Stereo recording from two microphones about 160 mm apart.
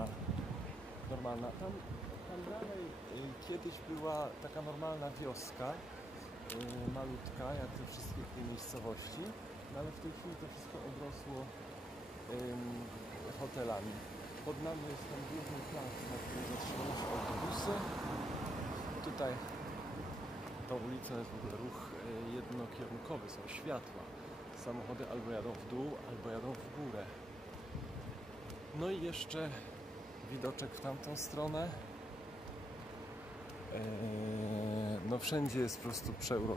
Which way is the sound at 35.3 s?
20° left (ahead or behind).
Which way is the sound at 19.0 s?
25° left (ahead or behind).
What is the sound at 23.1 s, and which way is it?
Speech, 5° right (ahead or behind).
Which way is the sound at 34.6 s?
35° left (ahead or behind).